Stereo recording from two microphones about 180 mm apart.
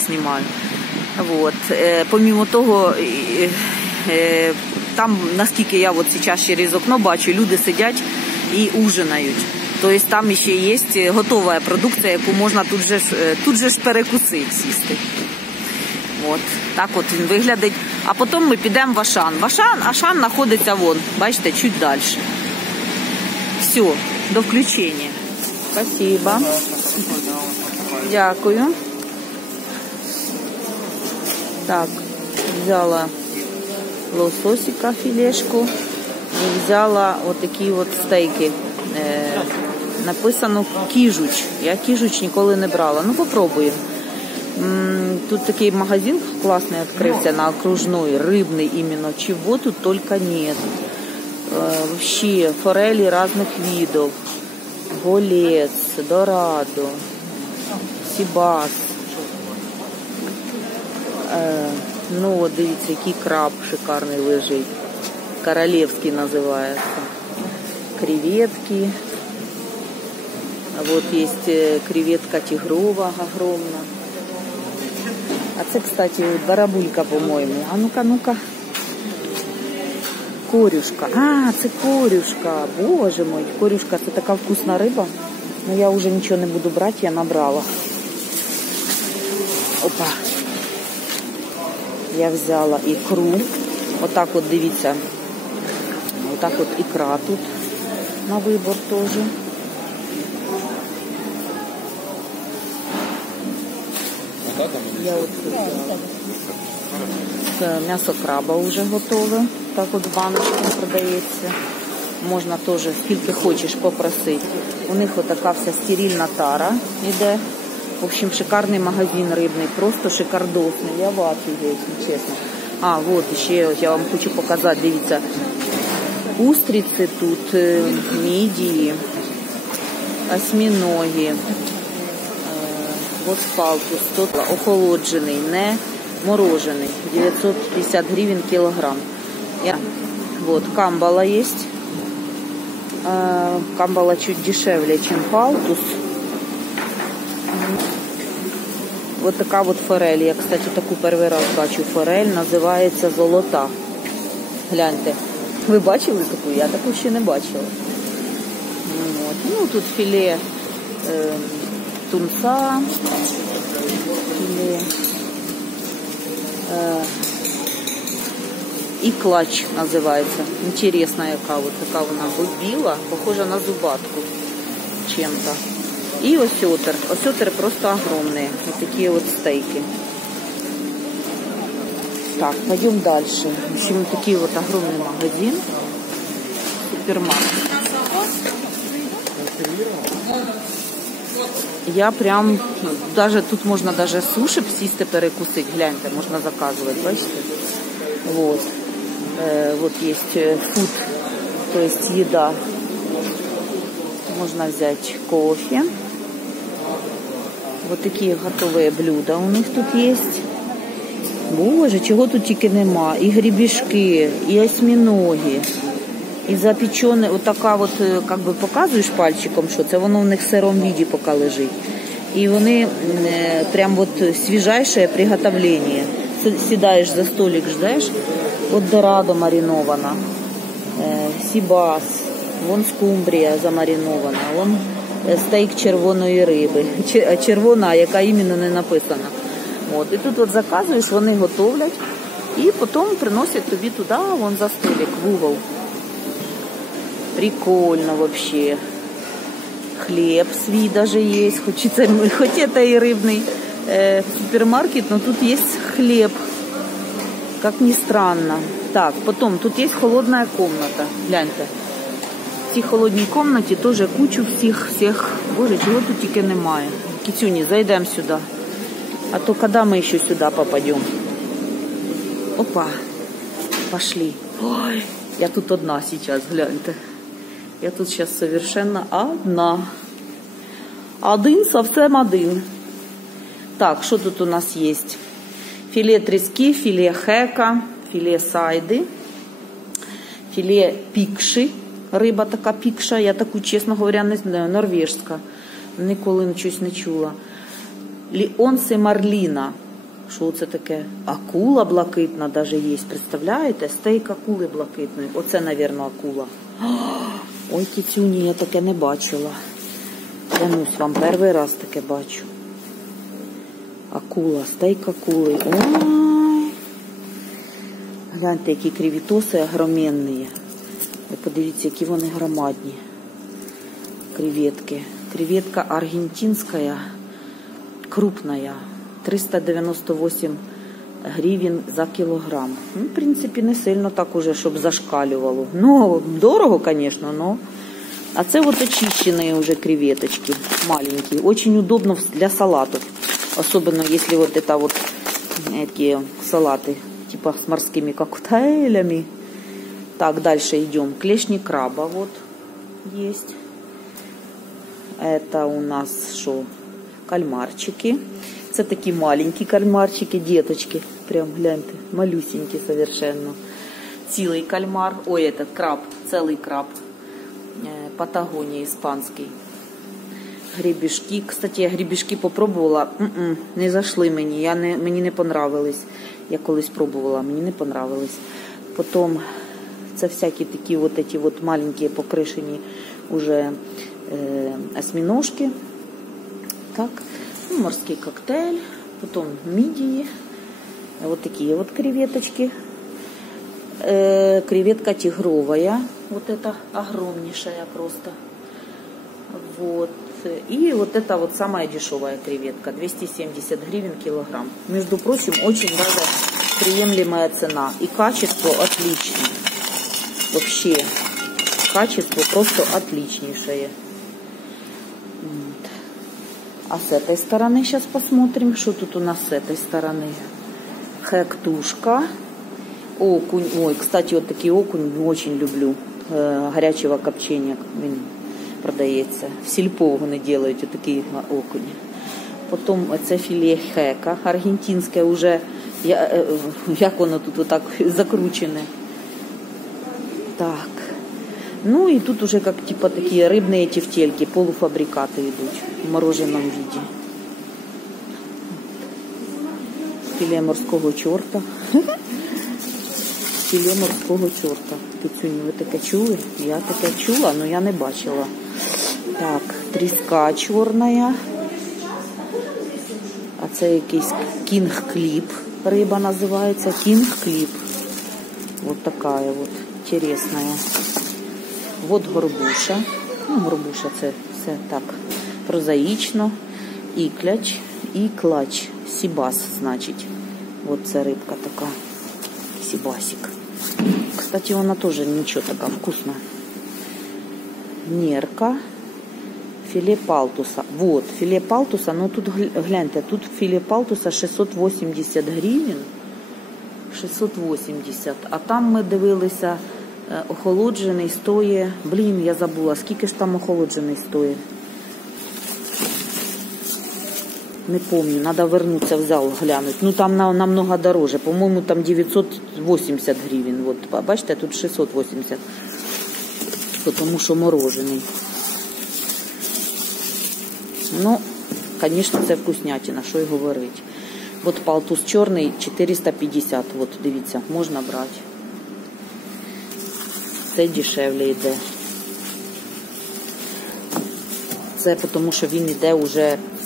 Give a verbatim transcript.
снимаю. Вот. Помимо того, там, наскільки я от зараз через окно бачу, люди сидять і ужинають. Тобто там ще є готова продукція, яку можна тут же, тут же ж перекусити, сісти. От. Так от він виглядить. А потім ми підемо в Ашан. В Ашан, Ашан знаходиться вон, бачите, чуть далі. Все, до включення. Спасибо. Дякую. Так, взяла лососика філешку і взяла отакі от стейки. Е, написано кіжуч. Я кіжуч ніколи не брала. Ну, попробуємо. Тут такий магазин классный открылся на Окружной, рыбный именно, чего тут только нет. Вообще форели разных видов, голец, дорадо, сибас. Ну вот, дивіться, який краб шикарний лежить, королевский называется. Креветки. Вот есть креветка тигрова огромная. А це, кстати, барабулька, по-моєму. А ну-ка, ну-ка. Корюшка. А, це корюшка. Боже мой, корюшка, це така вкусна риба. Но я вже нічого не буду брати, я набрала. Опа. Я взяла ікру. Отак от, дивіться. Отак от ікра тут на вибор теж. Я от м'ясо краба вже готове. Так от в баночці продається. Можна теж скільки хочеш попросити. У них отака вся стерильна тара йде. В общем, шикарний магазин рибний. Просто шикардосний. Я в афігі, якщо чесно. А, от ще я вам хочу показати. Дивіться. Устриці тут, мідії, осьминоги. Вот палки, сто, охолоджений, не морожений, девятьсот пятьдесят гривен килограмм. Я... Вот, камбала есть. А, камбала чуть дешевле, чем палтус. Вот такая вот форель. Я, кстати, такую первый раз бачу. Форель називається золота. Гляньте. Ви бачили таку? Я таку ще не бачила. Вот. Ну, тут філе... Э... тунца, или э, и клач называется. Интересная яка, вот така вона біла, похожа на зубатку чем-то. И осетр. Осетр просто огромные. Вот такие вот стейки. Так, пойдем дальше. В общем, такие вот огромный магазин. Супермаркет. Я прям, даже тут можна даже суші сісти перекусити, гляньте, можна заказувати, бачите? Вот. Э, вот есть фуд, то есть еда. Можно взять кофе. Вот такие готовые блюда у них тут есть. Боже, чого тут тільки нема. І гребешки, і осьминоги. І запечене, отака от, як би показуєш пальчиком, що це воно в них в сирому віді поки лежить. І вони е, прям от свіжайше приготовлення. Сідаєш за столик, ждеш. От дорадо маринована, е, сібас, вон скумбрія замаринована, вон стейк червоної риби. Червона, яка іменно не написана. От. І тут от заказуєш, вони готовлять. І потім приносять тобі туди, вон за столик, в угол. Прикольно вообще. Хлеб свій даже есть. Хоть это, хоть это и рыбный э, супермаркет, но тут есть хлеб. Как ни странно. Так, потом тут есть холодная комната. Гляньте. В цій холодній комнаті тоже кучу всіх, всіх. Боже, чого тут тільки немає. Кицюні, зайдем сюда. А то когда мы еще сюда попадем? Опа. Пошли. Ой, я тут одна сейчас, гляньте. Я тут сейчас совершенно одна. Один совсем один. Так, що тут у нас є? Філе тріски, філе хека, філе сайди, філе пікші. Риба така пікша, я таку, чесно говоря, не знаю, норвежська. Ніколи щось не чула. Ліонсе марліна. Що це таке? Акула блакитна даже є, представляєте? Стейк акули блакитної. Оце, мабуть, акула. Ой, кицюні, я таке не бачила. Клянусь вам, перший раз таке бачу. Акула, стейк акули. Ой. Гляньте, які креветоси огроменні. Ви подивіться, які вони громадні. Креветки. Креветка аргентинская, крупная. триста дев'яносто вісім гривень за кілограм. Ну, в принципі, не сильно так уже, щоб зашкалювало. Ну, дорого, звісно, но... А це вот очищенные уже креветочки, маленькие. Очень удобно для салатов. Особенно, если вот это вот такие салаты, типа с морскими коктейлями. Так, дальше идем. Клешни краба вот есть. Это у нас что? Кальмарчики. Это такие маленькие кальмарчики, деточки. Прям, гляньте, малюсенькие совершенно. Целый кальмар. Ой, этот краб, целый краб. Патагония испанский. Гребешки. Кстати, я гребешки попробувала. М-м, не зайшли мені. Я не, мені не понравились. Я колись пробувала, мені не понравились. Потім це всякі такі вот эти вот маленькі покришені уже э, осьминожки. Так. Ну, морский коктейль. Потім мидии. Вот такие вот креветочки. Э, креветка тигровая. Вот это огромнейшая просто. Вот. И вот это вот самая дешевая креветка. двести семьдесят гривен килограмм. Между прочим, очень даже приемлемая цена. И качество отличное. Вообще. Качество просто отличнейшее. Вот. А с этой стороны сейчас посмотрим, что тут у нас с этой стороны. Хектушка. Окунь. Ой, кстати, вот такие окунь очень люблю. Горячего копчения продається. В сільпо вони делають такі окуні. Потім це філе хека, аргентинське вже, як воно тут отак закручене. Так. Ну и тут уже как типа такие рыбные тефтельки, полуфабрикаты идут в мороженом виде. Філе морського чорта. Філе морського чорта. Кицюні, ви таке чули? Я таке чула, але я не бачила. Так, тріска чорна. А це якийсь кінг-кліп. Риба називається кінг-кліп. Вот такая вот интересная. Вот горбуша. Ну, горбуша це все так прозаїчно. І кляч, і клач. Сібас, значить. Вот це рибка така. Сибасик. Кстати, она тоже ничего такая вкусная. Нерка. Филе палтуса. Вот, филе палтуса. Но тут, гляньте, тут филе палтуса шестьсот восемьдесят гривен. шестьсот восемьдесят. А там ми дивилися, охолоджений стоїть. Блін, я забула, скільки ж там охолоджений стоїть. Не помню, надо вернуться в зал глянуть. Ну там на, намного дороже. По-моему, там девятьсот восемьдесят гривен. Вот, бачите, тут шестьсот восемьдесят. Потому что мороженый. Ну, конечно, це вкуснятина, що й говорить. Вот палтус чорний четыреста пятьдесят. Вот, дивіться, можна брати. Це дешевле йде. Це тому, що він йде уже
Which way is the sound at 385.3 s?
Centre (ahead or behind).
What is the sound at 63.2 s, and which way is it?
Speech, 5° right (ahead or behind).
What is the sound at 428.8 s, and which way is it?
A woman's voice, 5° right (ahead or behind).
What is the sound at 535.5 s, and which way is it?
Speech, centre (ahead or behind).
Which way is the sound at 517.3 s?
30° left (ahead or behind).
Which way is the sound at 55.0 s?
Centre (ahead or behind).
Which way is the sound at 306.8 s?
Centre (ahead or behind).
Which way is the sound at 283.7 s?
5° left (ahead or behind).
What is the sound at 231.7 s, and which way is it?
Speech, 5° right (ahead or behind).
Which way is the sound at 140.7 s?
Centre (ahead or behind).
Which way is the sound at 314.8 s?
Centre (ahead or behind).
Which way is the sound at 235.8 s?
Centre (ahead or behind).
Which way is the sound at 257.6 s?
10° left (ahead or behind).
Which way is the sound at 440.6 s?
Centre (ahead or behind).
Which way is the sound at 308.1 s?
30° left (ahead or behind).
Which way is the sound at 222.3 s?
Centre (ahead or behind).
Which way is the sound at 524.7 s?
Centre (ahead or behind).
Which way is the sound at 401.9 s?
Centre (ahead or behind).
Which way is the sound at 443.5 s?
5° left (ahead or behind).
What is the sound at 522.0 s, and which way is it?
Speech, centre (ahead or behind).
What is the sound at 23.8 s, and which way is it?
Speech, centre (ahead or behind).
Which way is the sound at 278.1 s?
Centre (ahead or behind).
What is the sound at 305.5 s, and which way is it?
Speech, 5° left (ahead or behind).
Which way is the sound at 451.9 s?
15° left (ahead or behind).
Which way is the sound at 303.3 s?
5° right (ahead or behind).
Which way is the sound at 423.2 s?
5° right (ahead or behind).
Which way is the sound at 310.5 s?
Centre (ahead or behind).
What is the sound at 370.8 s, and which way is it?
A woman's voice, centre (ahead or behind).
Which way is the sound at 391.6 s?
5° left (ahead or behind).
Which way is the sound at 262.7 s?
5° left (ahead or behind).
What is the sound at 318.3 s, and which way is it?
Speech, 15° left (ahead or behind).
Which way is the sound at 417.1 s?
15° left (ahead or behind).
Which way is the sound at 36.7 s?
5° right (ahead or behind).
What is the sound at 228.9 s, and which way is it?
Speech, 10° right (ahead or behind).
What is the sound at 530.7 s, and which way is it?
Speech, 10° left (ahead or behind).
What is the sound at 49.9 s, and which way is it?
Speech, centre (ahead or behind).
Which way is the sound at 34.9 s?
Centre (ahead or behind).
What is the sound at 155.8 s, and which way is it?
Speech, 5° right (ahead or behind).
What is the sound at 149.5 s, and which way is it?
Speech, centre (ahead or behind).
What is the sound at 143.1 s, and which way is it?
Speech, 10° right (ahead or behind).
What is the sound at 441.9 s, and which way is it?
A woman's voice, 5° left (ahead or behind).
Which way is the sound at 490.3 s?
5° left (ahead or behind).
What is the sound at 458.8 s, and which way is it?
Snake, 5° left (ahead or behind).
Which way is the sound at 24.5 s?
15° right (ahead or behind).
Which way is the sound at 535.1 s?
20° left (ahead or behind).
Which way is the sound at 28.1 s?
5° right (ahead or behind).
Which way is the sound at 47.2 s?
Centre (ahead or behind).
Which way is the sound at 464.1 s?
Centre (ahead or behind).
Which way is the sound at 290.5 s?
5° right (ahead or behind).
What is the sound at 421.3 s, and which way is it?
Speech, 10° right (ahead or behind).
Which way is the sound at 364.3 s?
Centre (ahead or behind).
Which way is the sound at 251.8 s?
Centre (ahead or behind).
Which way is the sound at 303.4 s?
Centre (ahead or behind).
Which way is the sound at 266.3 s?
5° left (ahead or behind).